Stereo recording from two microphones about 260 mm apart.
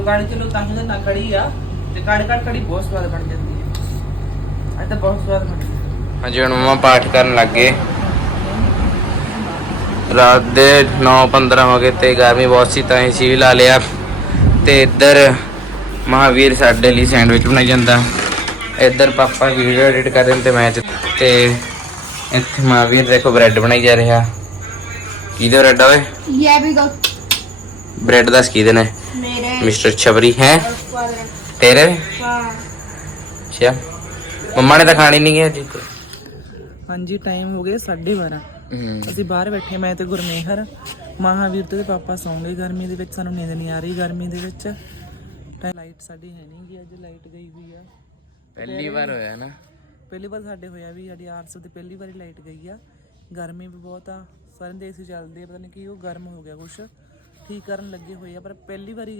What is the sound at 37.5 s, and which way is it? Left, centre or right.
A woman's voice, left.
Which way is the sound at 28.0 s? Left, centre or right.
Centre.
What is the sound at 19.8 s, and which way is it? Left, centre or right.
A man's voice, centre.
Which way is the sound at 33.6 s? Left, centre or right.
Centre.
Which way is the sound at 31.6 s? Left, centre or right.
Centre.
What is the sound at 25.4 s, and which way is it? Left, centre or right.
A man's voice, centre.